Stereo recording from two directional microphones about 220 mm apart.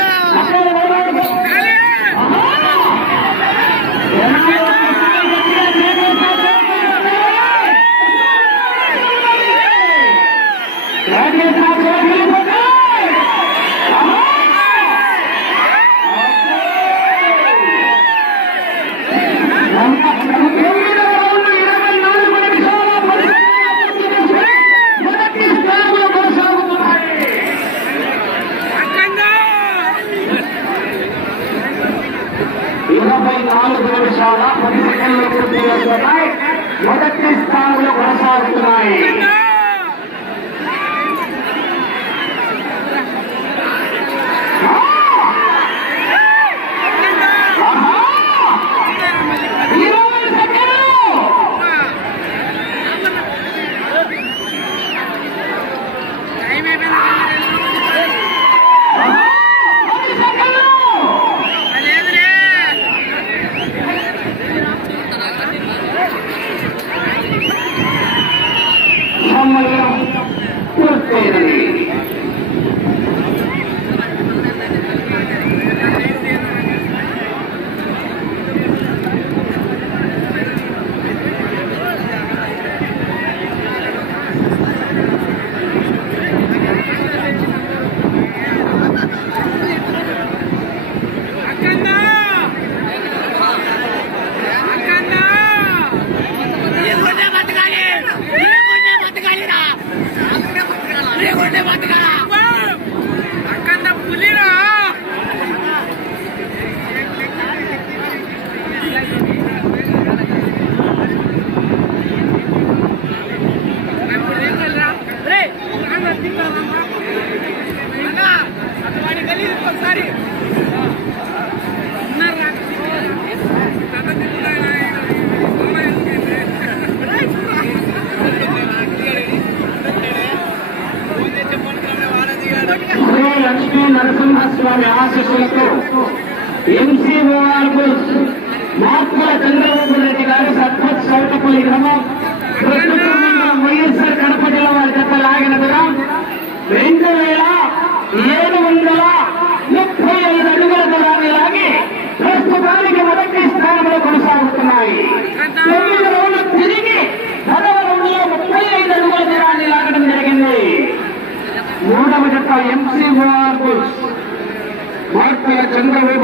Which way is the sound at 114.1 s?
50° right (ahead or behind).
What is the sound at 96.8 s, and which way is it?
Chatter, 35° right (ahead or behind).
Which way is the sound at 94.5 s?
45° right (ahead or behind).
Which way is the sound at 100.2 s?
40° right (ahead or behind).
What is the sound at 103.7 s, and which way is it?
Vehicle, 45° right (ahead or behind).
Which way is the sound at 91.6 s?
50° right (ahead or behind).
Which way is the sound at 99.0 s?
40° right (ahead or behind).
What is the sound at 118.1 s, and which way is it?
Vehicle, 35° right (ahead or behind).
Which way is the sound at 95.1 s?
50° right (ahead or behind).